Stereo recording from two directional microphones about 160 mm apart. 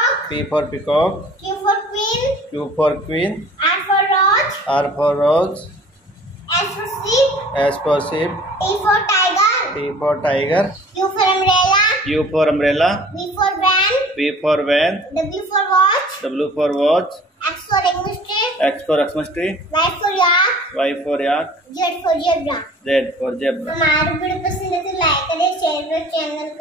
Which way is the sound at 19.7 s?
30° left (ahead or behind).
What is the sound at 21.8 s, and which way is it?
A child's voice, 30° left (ahead or behind).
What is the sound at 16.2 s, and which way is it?
Speech, centre (ahead or behind).